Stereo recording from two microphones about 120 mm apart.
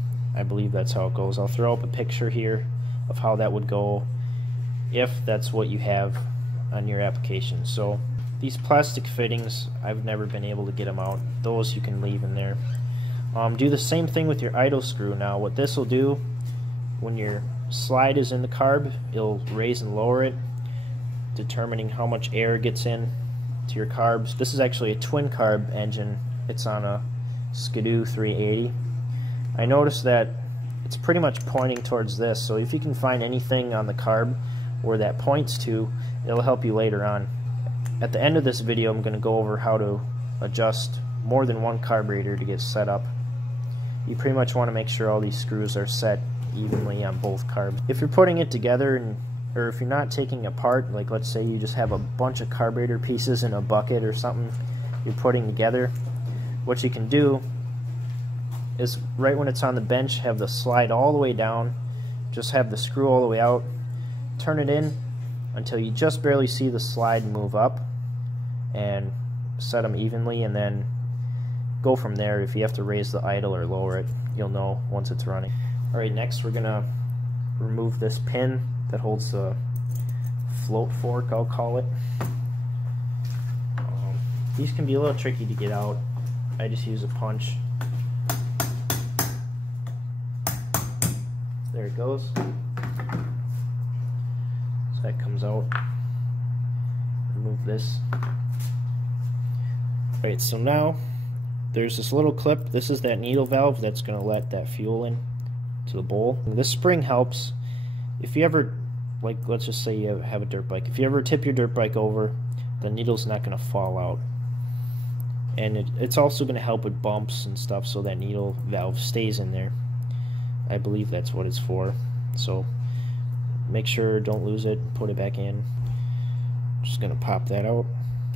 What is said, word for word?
I believe that's how it goes. I'll throw up a picture here of how that would go if that's what you have on your application. So these plastic fittings, I've never been able to get them out. Those you can leave in there. Um, do the same thing with your idle screw. Now what this will do, when your slide is in the carb, it'll raise and lower it, determining how much air gets in to your carbs. This is actually a twin carb engine. It's on a Skidoo three eighty. I noticed that it's pretty much pointing towards this, so if you can find anything on the carb where that points to, it'll help you later on. At the end of this video, I'm going to go over how to adjust more than one carburetor to get set up. You pretty much want to make sure all these screws are set evenly on both carbs. If you're putting it together, and or if you're not taking apart, like let's say you just have a bunch of carburetor pieces in a bucket or something you're putting together, what you can do is right when it's on the bench, have the slide all the way down, just have the screw all the way out, turn it in until you just barely see the slide move up, and set them evenly, and then go from there. If you have to raise the idle or lower it, you'll know once it's running. Alright, next we're gonna remove this pin that holds the float fork, I'll call it. Um, these can be a little tricky to get out. I just use a punch. There it goes. So that comes out. Remove this. Alright, so now there's this little clip. This is that needle valve that's going to let that fuel in to the bowl. And this spring helps if you ever, like let's just say you have a dirt bike. If you ever tip your dirt bike over, the needle's not going to fall out. And it, it's also going to help with bumps and stuff, so that needle valve stays in there. I believe that's what it's for. So make sure don't lose it, put it back in. Just going to pop that out.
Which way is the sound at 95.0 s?
15° right (ahead or behind).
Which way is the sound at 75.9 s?
45° right (ahead or behind).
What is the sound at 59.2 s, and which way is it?
Speech, 30° right (ahead or behind).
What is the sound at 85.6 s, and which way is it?
Speech, 5° right (ahead or behind).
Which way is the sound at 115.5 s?
60° right (ahead or behind).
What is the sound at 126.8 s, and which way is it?
Speech, 55° right (ahead or behind).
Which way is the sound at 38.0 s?
35° right (ahead or behind).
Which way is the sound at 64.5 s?
35° right (ahead or behind).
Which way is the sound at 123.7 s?
50° right (ahead or behind).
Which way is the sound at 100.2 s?
55° right (ahead or behind).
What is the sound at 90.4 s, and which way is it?
Music, 15° left (ahead or behind).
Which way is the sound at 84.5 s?
15° right (ahead or behind).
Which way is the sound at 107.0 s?
50° right (ahead or behind).